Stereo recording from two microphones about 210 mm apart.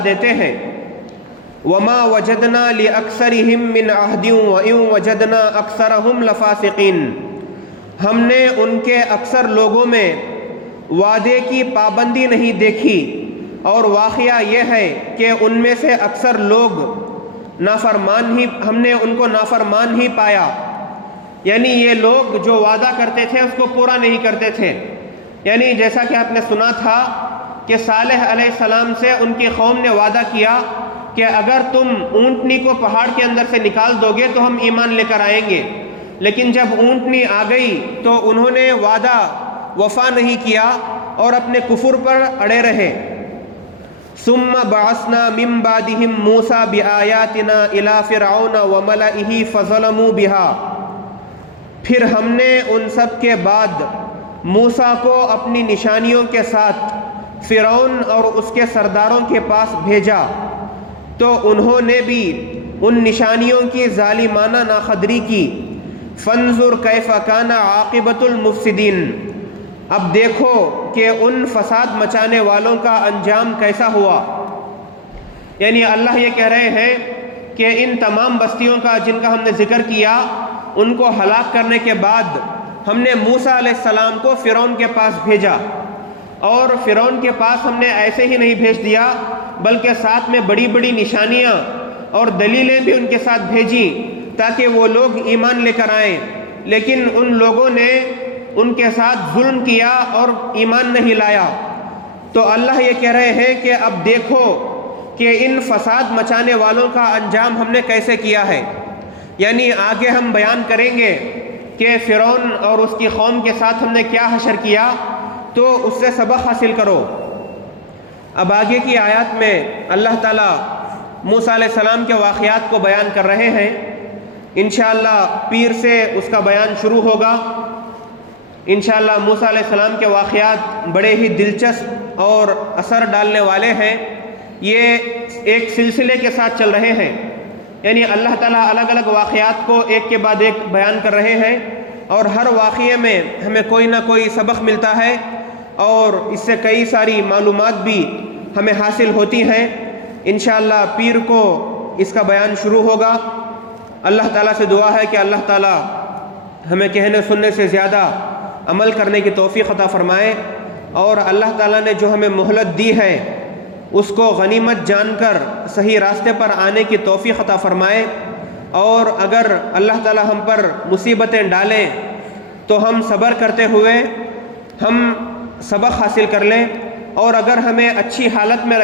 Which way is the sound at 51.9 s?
45° left (ahead or behind).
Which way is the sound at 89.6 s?
40° left (ahead or behind).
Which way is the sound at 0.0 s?
45° left (ahead or behind).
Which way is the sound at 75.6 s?
45° left (ahead or behind).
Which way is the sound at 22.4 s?
40° left (ahead or behind).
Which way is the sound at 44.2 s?
45° left (ahead or behind).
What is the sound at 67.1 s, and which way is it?
A man's voice, 45° left (ahead or behind).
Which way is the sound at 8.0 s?
45° left (ahead or behind).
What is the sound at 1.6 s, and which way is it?
A man's voice, 45° left (ahead or behind).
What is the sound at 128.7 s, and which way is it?
A man's voice, 45° left (ahead or behind).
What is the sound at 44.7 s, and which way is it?
A man's voice, 45° left (ahead or behind).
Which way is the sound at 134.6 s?
50° left (ahead or behind).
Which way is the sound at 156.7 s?
45° left (ahead or behind).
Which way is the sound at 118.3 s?
45° left (ahead or behind).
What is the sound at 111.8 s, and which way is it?
A man's voice, 45° left (ahead or behind).